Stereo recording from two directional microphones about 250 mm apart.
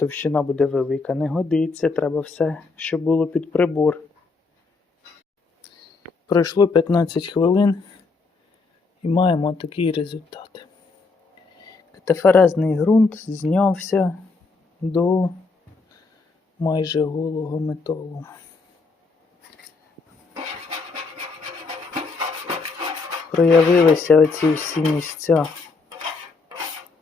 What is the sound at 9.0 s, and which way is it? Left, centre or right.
Speech, centre.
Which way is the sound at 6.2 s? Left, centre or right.
Centre.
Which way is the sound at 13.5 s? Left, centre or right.
Centre.